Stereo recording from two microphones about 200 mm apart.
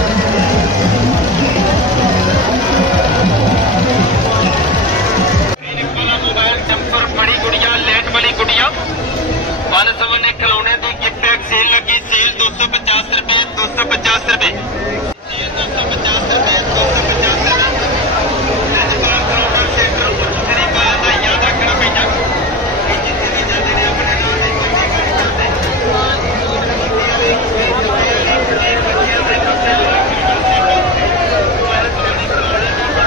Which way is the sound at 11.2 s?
40° left (ahead or behind).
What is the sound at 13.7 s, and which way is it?
Music, 5° left (ahead or behind).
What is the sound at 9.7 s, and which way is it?
Vehicle, 20° left (ahead or behind).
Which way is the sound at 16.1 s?
20° right (ahead or behind).